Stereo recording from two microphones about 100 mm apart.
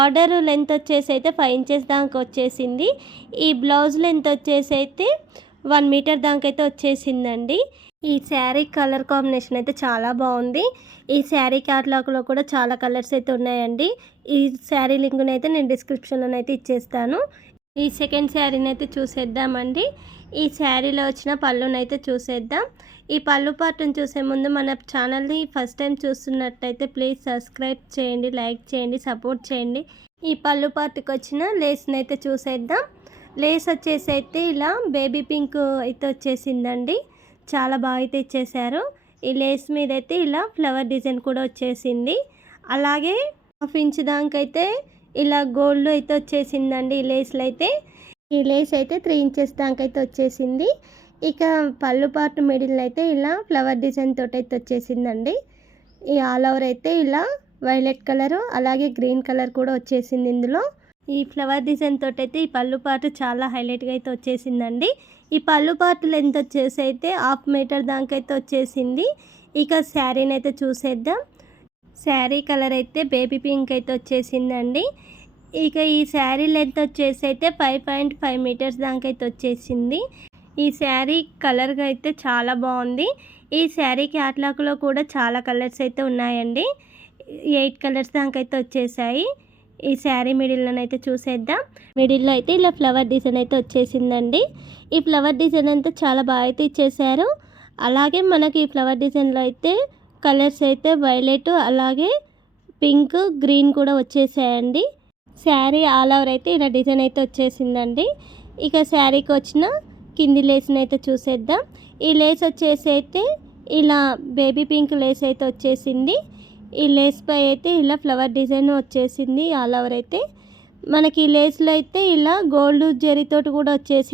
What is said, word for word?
Border length వచ్చేసి అయితే five inches దాకా వచ్చేసింది. ఈ బ్లౌజ్ లెంత్ వచ్చేసి అయితే వన్ మీటర్ దాకా అయితే వచ్చేసిందండి. ఈ శారీ కలర్ కాంబినేషన్ అయితే చాలా బాగుంది. ఈ శారీ క్యాటలాగ్లో కూడా చాలా కలర్స్ అయితే ఉన్నాయండి. ఈ శారీ లింక్ని అయితే నేను డిస్క్రిప్షన్లో అయితే ఇచ్చేస్తాను. ఈ సెకండ్ శారీని అయితే చూసేద్దామండి. ఈ శారీలో వచ్చిన పళ్ళుని అయితే చూసేద్దాం. ఈ పళ్ళు పార్ట్ని చూసే ముందు మన ఛానల్ని ఫస్ట్ టైం చూస్తున్నట్టయితే ప్లీజ్ సబ్స్క్రైబ్ చేయండి, లైక్ చేయండి, సపోర్ట్ చేయండి. ఈ పళ్ళు పార్ట్కి వచ్చిన లేస్ని అయితే చూసేద్దాం. లేస్ వచ్చేసి అయితే ఇలా బేబీ పింక్ అయితే వచ్చేసిందండి. చాలా బాగా అయితే ఇచ్చేసారు. ఈ లేస్ మీద అయితే ఇలా ఫ్లవర్ డిజైన్ కూడా వచ్చేసింది. అలాగే హాఫ్ ఇంచ్ దాకా అయితే ఇలా గోల్డ్ అయితే వచ్చేసిందండి. ఈ లేస్లో అయితే ఈ లేస్ అయితే త్రీ ఇంచెస్ దాకా అయితే వచ్చేసింది. ఇక పళ్ళు పార్ట్ మిడిల్ అయితే ఇలా ఫ్లవర్ డిజైన్ తోటి అయితే వచ్చేసిందండి. ఈ ఆల్ ఓవర్ అయితే ఇలా వైలెట్ కలరు అలాగే గ్రీన్ కలర్ కూడా వచ్చేసింది. ఇందులో ఈ ఫ్లవర్ డిజైన్ తోటి అయితే ఈ పళ్ళు పార్ట్ చాలా హైలైట్గా అయితే వచ్చేసిందండి. ఈ పళ్ళు పార్ట్ లెంత్ వచ్చేసి అయితే హాఫ్ మీటర్ దాకా అయితే వచ్చేసింది. ఇక శారీని అయితే చూసేద్దాం. శారీ కలర్ అయితే బేబీ పింక్ అయితే వచ్చేసిందండి. ఇక ఈ శారీ లెంత్ వచ్చేసి అయితే ఫైవ్ పాయింట్ ఫైవ్ మీటర్స్ దాకా అయితే వచ్చేసింది. ఈ శారీ కలర్గా అయితే చాలా బాగుంది. ఈ శారీ క్యాటలాగ్లో కూడా చాలా కలర్స్ అయితే ఉన్నాయండి. ఎయిట్ కలర్స్ దాకా అయితే వచ్చేసాయి. ఈ శారీ మిడిల్లోనైతే చూసేద్దాం. మిడిల్లో అయితే ఇలా ఫ్లవర్ డిజైన్ అయితే వచ్చేసిందండి. ఈ ఫ్లవర్ డిజైన్ అయితే చాలా బాగా అయితే ఇచ్చేసారు. అలాగే మనకి ఈ ఫ్లవర్ డిజైన్లో అయితే కలర్స్ అయితే వైలెట్ అలాగే పింక్ గ్రీన్ కూడా వచ్చేసాయండి. శారీ ఆల్ ఓవర్ అయితే ఇలా డిజైన్ అయితే వచ్చేసిందండి. ఇక శారీకి వచ్చిన కింది లేస్ని అయితే చూసేద్దాం. ఈ లేస్ వచ్చేసి అయితే ఇలా బేబీ పింక్ లేస్ అయితే వచ్చేసింది. ఈ లేస్ పై అయితే ఇలా ఫ్లవర్ డిజైన్ వచ్చేసింది ఆల్ ఓవర్ అయితే. మనకి ఈ లేస్లో అయితే ఇలా గోల్డ్ జరీతోటి కూడా వచ్చేసి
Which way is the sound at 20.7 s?
40° right (ahead or behind).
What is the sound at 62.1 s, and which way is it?
A woman's voice, 25° right (ahead or behind).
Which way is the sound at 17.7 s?
50° right (ahead or behind).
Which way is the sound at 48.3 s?
45° right (ahead or behind).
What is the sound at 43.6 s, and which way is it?
Speech, 35° right (ahead or behind).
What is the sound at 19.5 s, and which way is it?
Speech, 30° right (ahead or behind).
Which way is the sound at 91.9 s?
55° right (ahead or behind).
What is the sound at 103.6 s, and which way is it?
A woman's voice, 45° right (ahead or behind).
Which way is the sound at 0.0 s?
50° right (ahead or behind).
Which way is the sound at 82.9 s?
20° right (ahead or behind).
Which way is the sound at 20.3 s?
40° right (ahead or behind).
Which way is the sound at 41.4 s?
20° right (ahead or behind).